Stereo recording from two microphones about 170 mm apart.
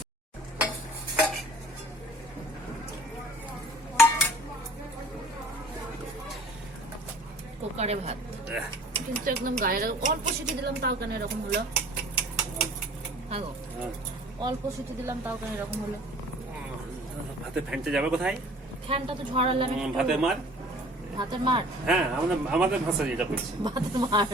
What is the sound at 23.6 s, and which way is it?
Speech, 25° right (ahead or behind).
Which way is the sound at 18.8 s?
35° right (ahead or behind).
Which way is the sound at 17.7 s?
5° right (ahead or behind).